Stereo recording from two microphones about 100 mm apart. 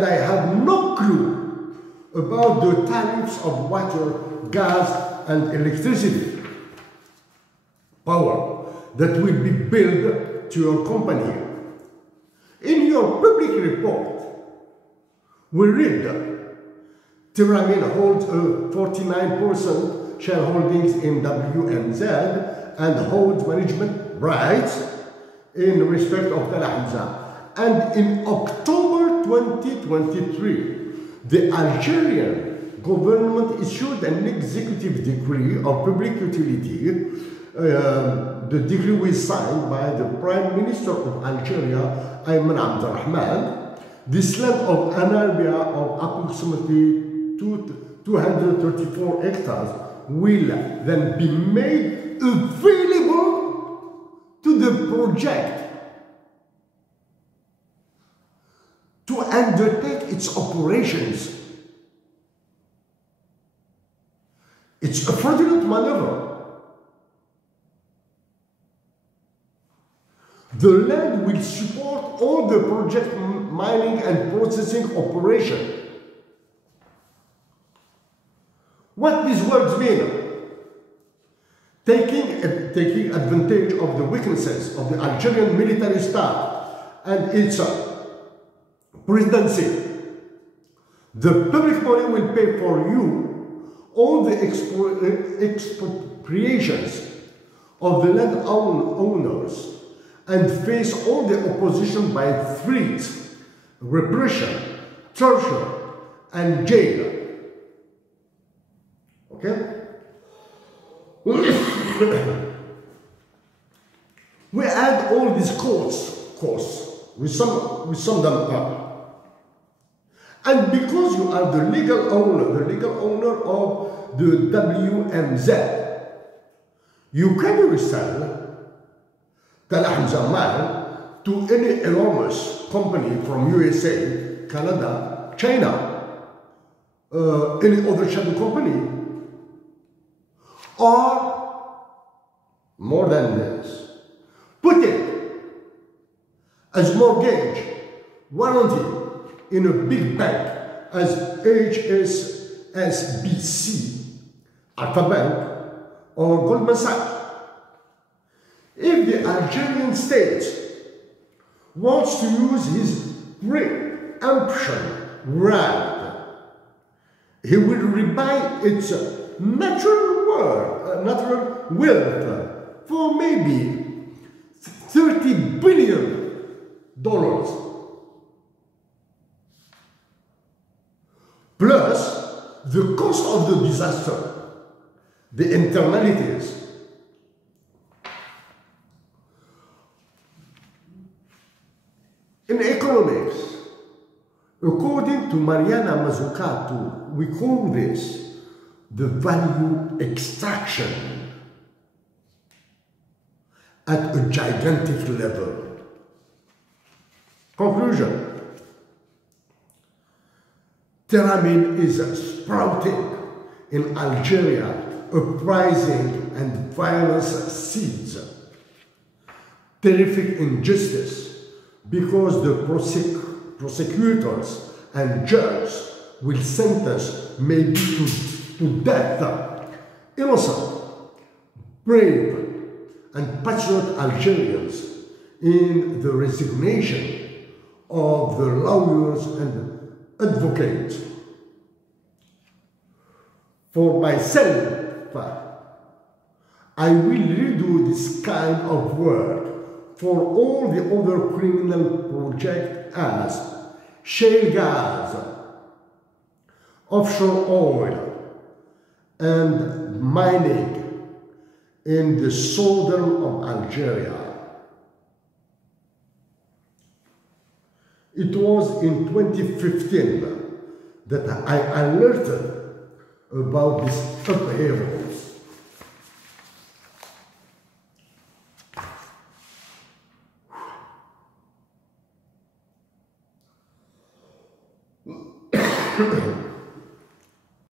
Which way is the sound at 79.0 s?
10° left (ahead or behind).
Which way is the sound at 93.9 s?
5° left (ahead or behind).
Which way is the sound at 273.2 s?
10° left (ahead or behind).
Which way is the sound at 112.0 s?
20° left (ahead or behind).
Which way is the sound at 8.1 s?
Centre (ahead or behind).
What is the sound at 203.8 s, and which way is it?
A man's voice, centre (ahead or behind).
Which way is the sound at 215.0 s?
5° left (ahead or behind).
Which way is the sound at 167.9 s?
5° left (ahead or behind).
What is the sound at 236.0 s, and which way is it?
Speech, 10° left (ahead or behind).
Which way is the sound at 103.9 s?
5° left (ahead or behind).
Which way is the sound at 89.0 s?
5° left (ahead or behind).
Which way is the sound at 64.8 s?
5° left (ahead or behind).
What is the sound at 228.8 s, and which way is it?
A man's voice, 5° left (ahead or behind).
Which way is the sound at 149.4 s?
5° left (ahead or behind).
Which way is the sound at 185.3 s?
5° left (ahead or behind).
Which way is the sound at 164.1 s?
5° left (ahead or behind).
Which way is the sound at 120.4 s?
5° left (ahead or behind).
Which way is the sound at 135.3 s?
5° left (ahead or behind).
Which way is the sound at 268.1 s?
5° left (ahead or behind).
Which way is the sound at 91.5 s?
5° left (ahead or behind).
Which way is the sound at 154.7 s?
Centre (ahead or behind).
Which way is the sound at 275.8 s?
15° right (ahead or behind).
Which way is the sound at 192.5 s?
Centre (ahead or behind).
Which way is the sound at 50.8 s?
10° left (ahead or behind).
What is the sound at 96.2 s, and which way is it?
A man's voice, 5° left (ahead or behind).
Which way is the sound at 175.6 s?
10° left (ahead or behind).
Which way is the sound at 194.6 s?
5° left (ahead or behind).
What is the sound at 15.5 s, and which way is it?
A man's voice, 5° left (ahead or behind).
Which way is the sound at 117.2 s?
5° left (ahead or behind).